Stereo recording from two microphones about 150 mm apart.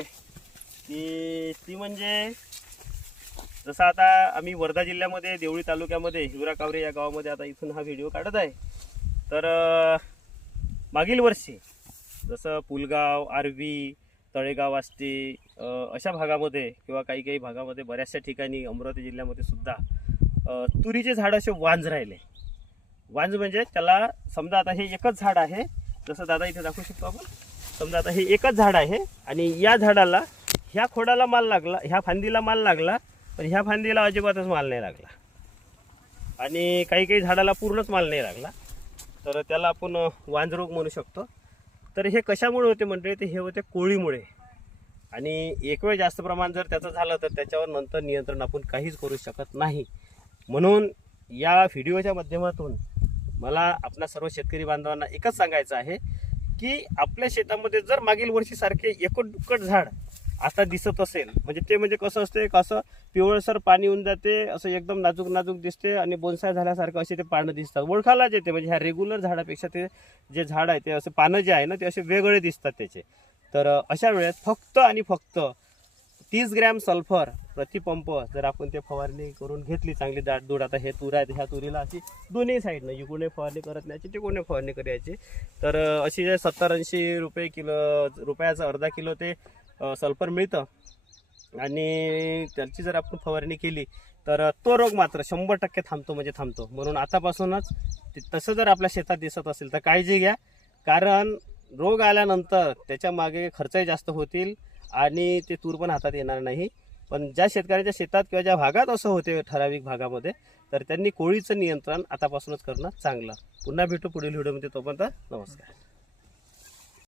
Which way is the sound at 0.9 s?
Centre (ahead or behind).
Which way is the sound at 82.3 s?
5° right (ahead or behind).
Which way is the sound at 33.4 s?
Centre (ahead or behind).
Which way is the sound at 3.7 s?
10° right (ahead or behind).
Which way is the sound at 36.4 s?
5° left (ahead or behind).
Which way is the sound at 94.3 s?
20° right (ahead or behind).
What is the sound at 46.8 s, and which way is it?
Speech, 15° right (ahead or behind).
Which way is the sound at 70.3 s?
15° right (ahead or behind).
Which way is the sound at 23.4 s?
15° right (ahead or behind).